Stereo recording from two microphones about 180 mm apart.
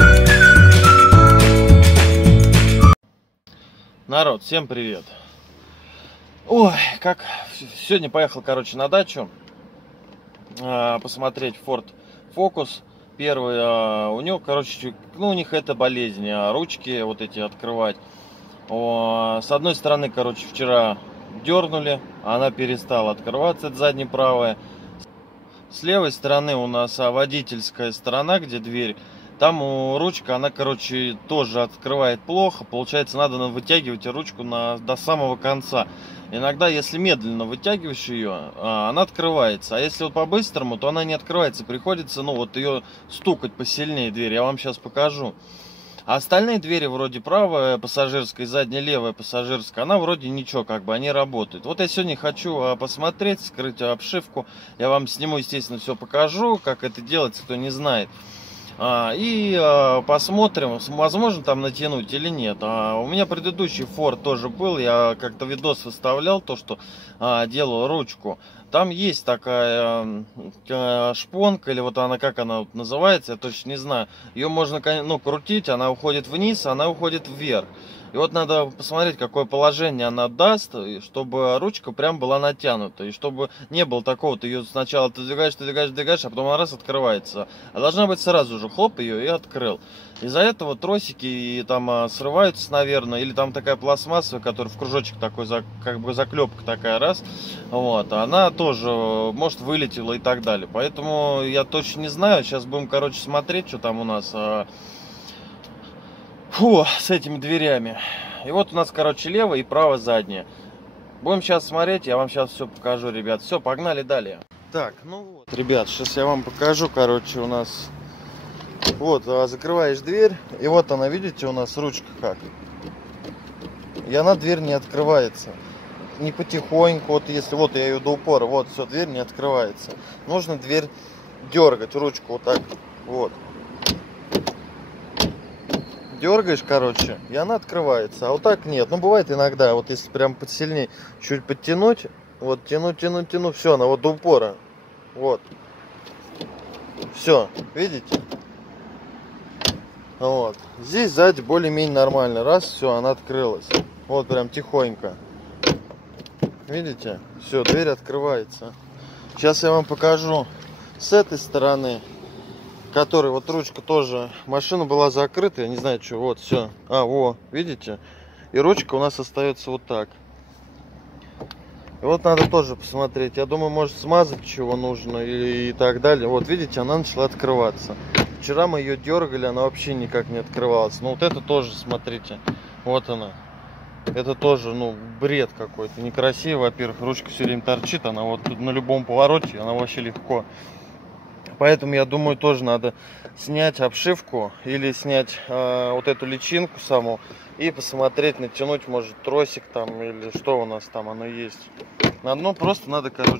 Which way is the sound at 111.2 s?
10° left (ahead or behind).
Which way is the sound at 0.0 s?
Centre (ahead or behind).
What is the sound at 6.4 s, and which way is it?
Speech, 10° left (ahead or behind).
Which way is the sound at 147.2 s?
15° left (ahead or behind).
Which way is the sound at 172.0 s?
10° right (ahead or behind).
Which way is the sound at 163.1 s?
20° left (ahead or behind).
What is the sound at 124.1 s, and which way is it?
Speech, 20° left (ahead or behind).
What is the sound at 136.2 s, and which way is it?
Speech, 10° left (ahead or behind).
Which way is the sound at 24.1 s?
10° left (ahead or behind).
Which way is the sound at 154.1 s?
20° left (ahead or behind).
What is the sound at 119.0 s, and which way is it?
Speech, 20° left (ahead or behind).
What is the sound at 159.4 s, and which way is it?
Speech, 20° left (ahead or behind).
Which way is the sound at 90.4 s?
10° left (ahead or behind).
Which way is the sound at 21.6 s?
35° left (ahead or behind).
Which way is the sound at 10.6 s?
10° left (ahead or behind).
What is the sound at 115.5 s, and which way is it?
Speech, 30° left (ahead or behind).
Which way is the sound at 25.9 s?
10° left (ahead or behind).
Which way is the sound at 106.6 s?
10° left (ahead or behind).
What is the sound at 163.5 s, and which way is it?
Speech, 5° left (ahead or behind).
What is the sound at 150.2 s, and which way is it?
Speech, 15° left (ahead or behind).